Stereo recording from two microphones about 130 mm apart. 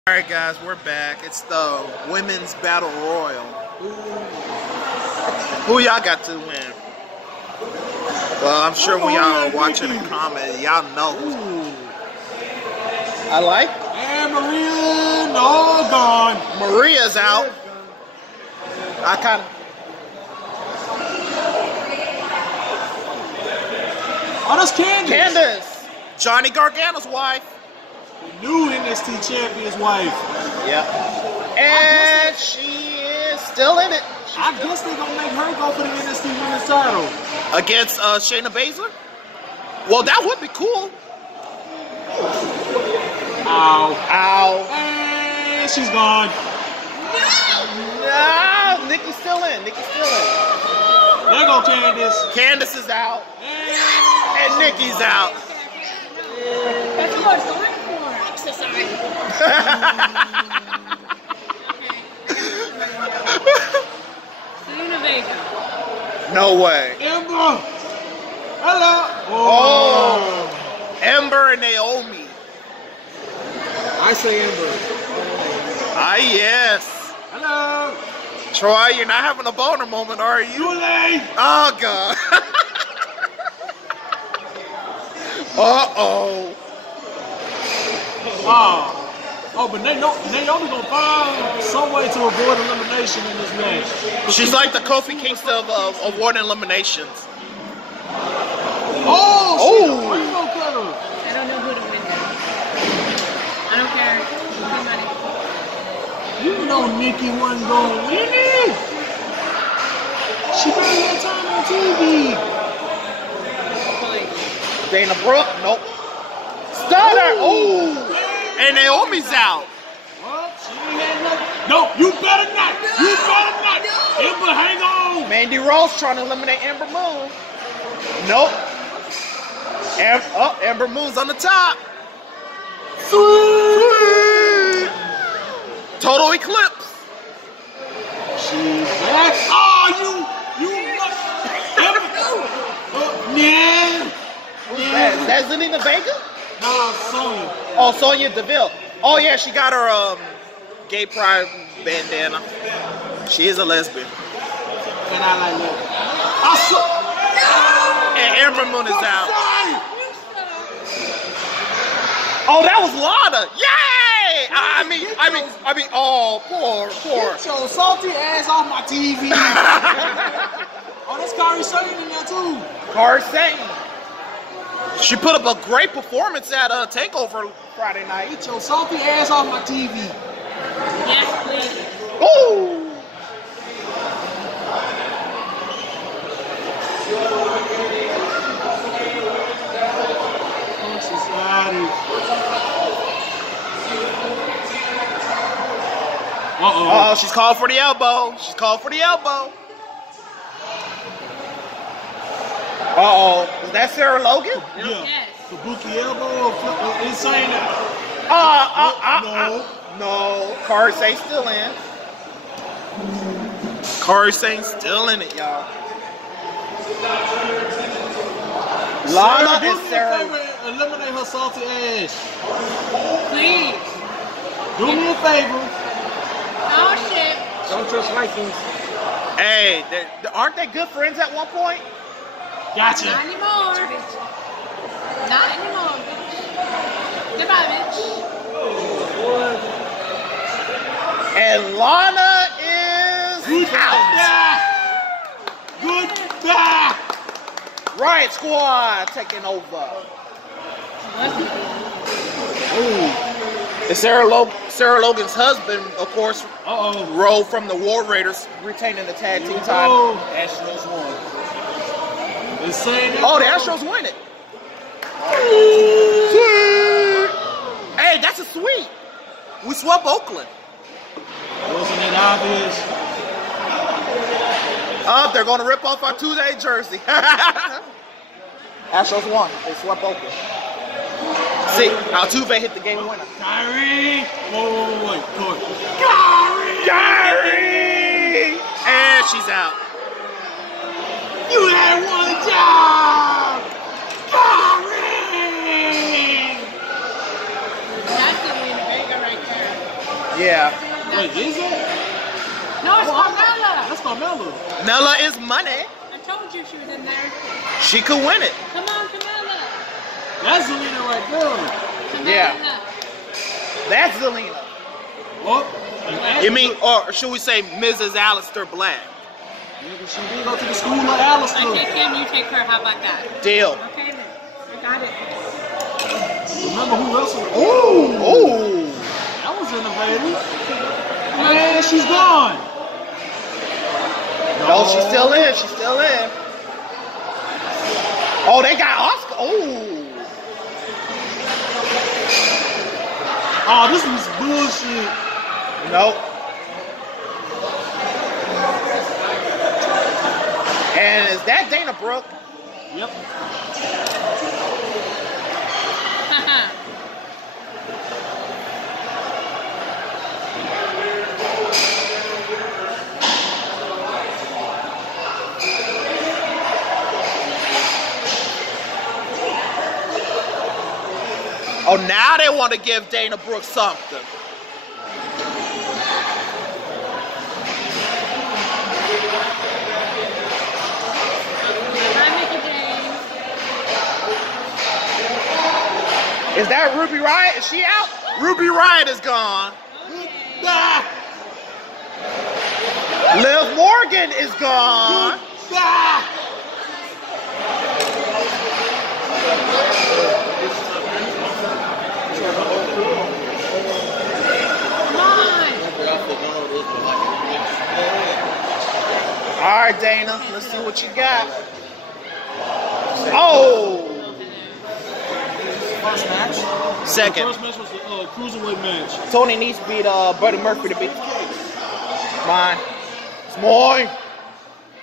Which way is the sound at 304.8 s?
10° right (ahead or behind).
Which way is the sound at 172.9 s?
20° right (ahead or behind).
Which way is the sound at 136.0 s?
10° right (ahead or behind).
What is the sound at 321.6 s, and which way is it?
Speech, 40° left (ahead or behind).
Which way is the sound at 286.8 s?
15° right (ahead or behind).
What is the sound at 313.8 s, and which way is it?
Speech, 20° right (ahead or behind).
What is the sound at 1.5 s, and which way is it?
Speech, 10° left (ahead or behind).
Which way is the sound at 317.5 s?
10° right (ahead or behind).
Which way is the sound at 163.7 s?
5° left (ahead or behind).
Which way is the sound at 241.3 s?
25° right (ahead or behind).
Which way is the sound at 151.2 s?
5° left (ahead or behind).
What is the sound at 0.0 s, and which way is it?
Speech, 10° right (ahead or behind).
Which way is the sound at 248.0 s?
25° right (ahead or behind).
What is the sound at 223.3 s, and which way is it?
A man's voice, 45° left (ahead or behind).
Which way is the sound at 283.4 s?
45° left (ahead or behind).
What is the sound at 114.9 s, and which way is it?
Speech, 25° right (ahead or behind).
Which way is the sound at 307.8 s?
20° right (ahead or behind).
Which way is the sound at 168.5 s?
15° right (ahead or behind).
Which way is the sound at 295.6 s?
50° left (ahead or behind).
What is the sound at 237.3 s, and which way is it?
Speech, 35° left (ahead or behind).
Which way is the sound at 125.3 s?
25° right (ahead or behind).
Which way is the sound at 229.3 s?
10° right (ahead or behind).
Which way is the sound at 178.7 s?
30° left (ahead or behind).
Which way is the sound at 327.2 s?
Centre (ahead or behind).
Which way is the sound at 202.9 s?
20° right (ahead or behind).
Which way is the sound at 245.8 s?
45° left (ahead or behind).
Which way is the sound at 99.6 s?
30° right (ahead or behind).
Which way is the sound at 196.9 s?
25° right (ahead or behind).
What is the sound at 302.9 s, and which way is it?
Chatter, 35° left (ahead or behind).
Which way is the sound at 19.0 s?
30° right (ahead or behind).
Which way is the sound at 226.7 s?
40° left (ahead or behind).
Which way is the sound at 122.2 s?
45° left (ahead or behind).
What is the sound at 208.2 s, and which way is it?
Speech, 20° right (ahead or behind).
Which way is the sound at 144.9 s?
25° right (ahead or behind).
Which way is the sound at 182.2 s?
30° right (ahead or behind).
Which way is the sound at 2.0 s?
20° left (ahead or behind).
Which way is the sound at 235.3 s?
35° left (ahead or behind).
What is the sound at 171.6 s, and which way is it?
Speech, 5° right (ahead or behind).